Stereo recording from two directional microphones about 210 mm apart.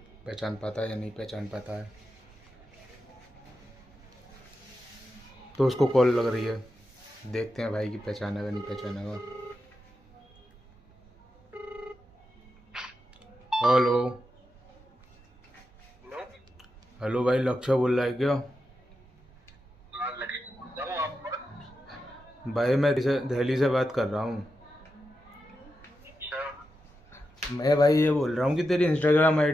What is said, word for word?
पहचान पाता है या नहीं पहचान पाता है। तो उसको कॉल लग रही है, देखते हैं भाई की पहचानेगा नहीं पहचानेगा। हेलो हेलो भाई, लक्ष्य बोल रहा है क्या? भाई मैं दिल्ली से बात कर रहा हूँ। मैं भाई ये बोल रहा हूँ कि तेरी इंस्टाग्राम आई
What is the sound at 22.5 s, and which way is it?
A man's voice, centre (ahead or behind).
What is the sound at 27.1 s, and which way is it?
Speech, 20° left (ahead or behind).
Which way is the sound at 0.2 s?
Centre (ahead or behind).